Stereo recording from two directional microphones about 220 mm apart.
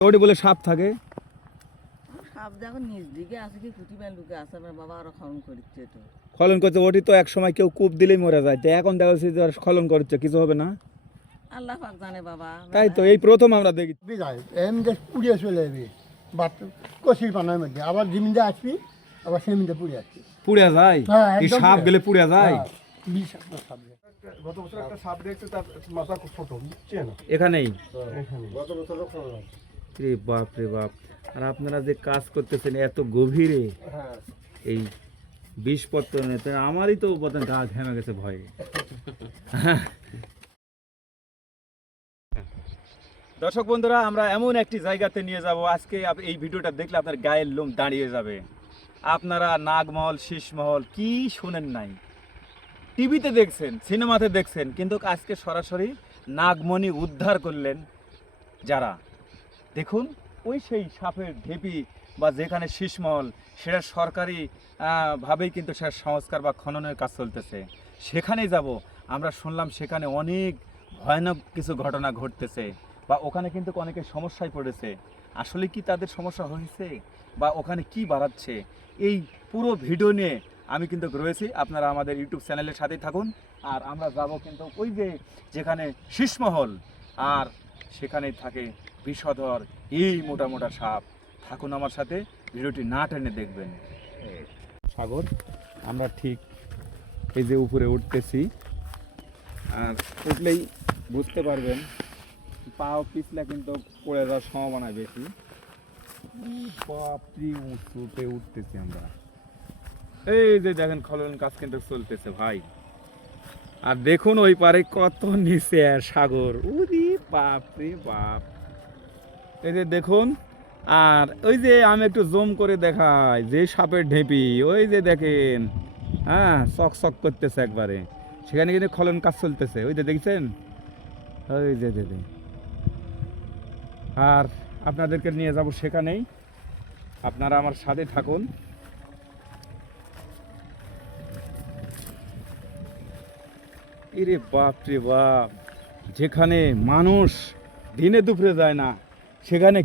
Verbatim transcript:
ওটি বলে সাপ থাকে সাপ দেখো নিজ দিকে আছে কি কুটি পায় লুকে আছে আমার বাবা আরো খনন করছে তো খনন করতে ওটি তো এক সময় কেউ কূপ দিলেই মরে যায় তো এখন দেখা যাচ্ছে যে খনন করছে কিছু হবে না আল্লাহ পাক জানে বাবা তাই তো এই প্রথম আমরা দেখি বিজায় এম যে পুড়িয়ে চলে যাবে বাট কষি পানার মধ্যে আবার জিমিন্দা আসবি আবার সেমিন্দা পুড়ে আসবি পুড়ে যায় এই সাপ গেলে পুড়ে যায় বিশ সাপ গত বছর একটা সাপ দেখতে তার মাথা খুব ছোট চেন এখানেই এখানে গত বছর খনন রে বাপ রে বাপ আর আপনারা যে কাজ করতেছেন এত গভীরে হ্যাঁ এই বিষপত্র নিতে আমারই তো বলেন গা ঘেমে গেছে ভয়ে দর্শক বন্ধুরা আমরা এমন একটি জায়গাতে নিয়ে যাব আজকে এই ভিডিওটা দেখলে আপনার গায়ের লোম দাঁড়িয়ে যাবে আপনারা নাগমহল শীষমহল কি শুনেন নাই টিভিতে দেখছেন সিনেমাতে দেখছেন কিন্তু আজকে সরাসরি নাগমণি উদ্ধার করলেন যারা দেখুন ওই সেই সাপের ঢেপি বা যেখানে শীষমহল সেটা সরকারি ভাবেই কিন্তু সেটা সংস্কার বা খননের কাজ চলতেছে সেখানেই যাব আমরা শুনলাম সেখানে অনেক ভয়ানক কিছু ঘটনা ঘটতেছে বা ওখানে কিন্তু অনেকে সমস্যায় পড়েছে আসলে কি তাদের সমস্যা হয়েছে বা ওখানে কি বাড়াচ্ছে এই পুরো ভিডিও নিয়ে আমি কিন্তু রয়েছি আপনারা আমাদের ইউটিউব চ্যানেলের সাথেই থাকুন আর আমরা যাব কিন্তু ওই যে যেখানে শীষমহল আর সেখানেই থাকে বিষধর এই মোটা মোটা সাপ থাকুন আমার সাথে ভিডিওটি না টেনে দেখবেন সাগর আমরা ঠিক এই যে উপরে উঠতেছি আর উঠলেই বুঝতে পারবেন পাও পিছলা কিন্তু পড়ে যাওয়ার সম্ভাবনা বেশি বাপরি উঁচুতে উঠতেছি আমরা এই যে দেখেন খনন কাজ কিন্তু চলতেছে ভাই আর দেখুন ওই পারে কত নিচে সাগর উরি বাপরে বাপ এই যে দেখুন আর ওই যে আমি একটু জুম করে দেখাই যে সাপের ঢেপি ওই যে দেখেন হ্যাঁ চক চক করতেছে একবারে সেখানে কিন্তু খনন কাজ চলতেছে ওই যে দেখছেন ওই যে দে আর আপনাদেরকে নিয়ে যাব সেখানেই আপনারা আমার সাথে থাকুন এরে বাপ রে বাপ যেখানে মানুষ দিনে দুপুরে যায় না সেখানে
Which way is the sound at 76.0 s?
20° left (ahead or behind).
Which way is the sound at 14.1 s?
Centre (ahead or behind).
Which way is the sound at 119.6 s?
55° right (ahead or behind).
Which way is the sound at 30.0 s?
55° right (ahead or behind).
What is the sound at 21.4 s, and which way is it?
Speech, 55° left (ahead or behind).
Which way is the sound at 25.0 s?
5° right (ahead or behind).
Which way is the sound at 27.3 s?
55° right (ahead or behind).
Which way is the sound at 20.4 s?
55° left (ahead or behind).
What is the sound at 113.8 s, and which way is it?
Speech, 55° right (ahead or behind).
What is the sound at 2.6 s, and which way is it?
Speech, 5° right (ahead or behind).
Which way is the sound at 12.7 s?
50° left (ahead or behind).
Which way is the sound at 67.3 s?
20° left (ahead or behind).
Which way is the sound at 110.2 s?
50° right (ahead or behind).